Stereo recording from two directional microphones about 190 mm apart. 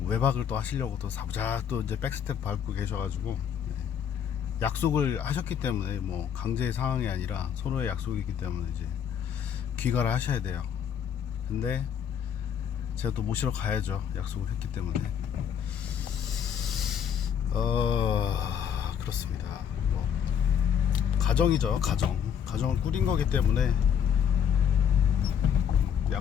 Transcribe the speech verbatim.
외박을 또 하시려고 또 사부작 또 이제 백스텝 밟고 계셔가지고 약속을 하셨기 때문에 뭐 강제 상황이 아니라 서로의 약속이기 때문에 이제 귀가를 하셔야 돼요. 근데 제가 또 모시러 가야죠. 약속을 했기 때문에. 어 그렇습니다. 뭐 가정이죠. 가정 가정을 꾸린 거기 때문에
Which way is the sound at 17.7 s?
30° left (ahead or behind).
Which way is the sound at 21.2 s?
5° left (ahead or behind).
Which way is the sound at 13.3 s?
5° left (ahead or behind).